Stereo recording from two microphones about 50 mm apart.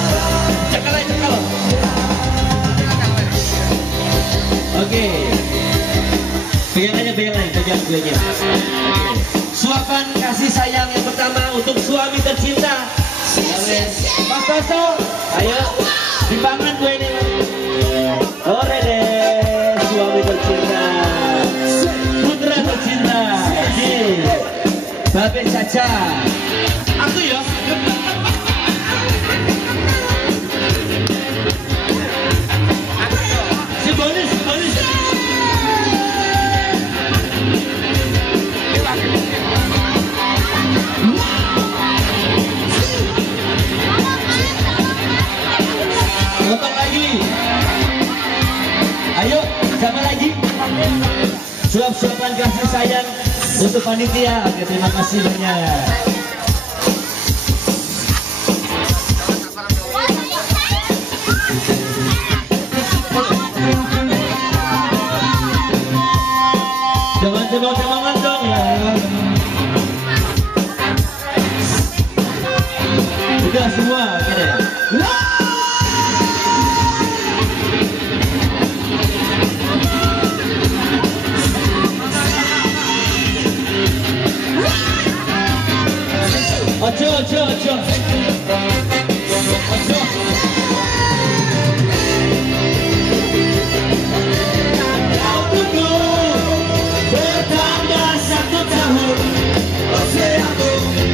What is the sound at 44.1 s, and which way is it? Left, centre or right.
Music, right.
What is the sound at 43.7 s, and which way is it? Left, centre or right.
Music, right.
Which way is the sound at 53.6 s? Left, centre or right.
Right.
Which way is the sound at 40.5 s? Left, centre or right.
Right.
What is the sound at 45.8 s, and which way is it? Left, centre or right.
Music, right.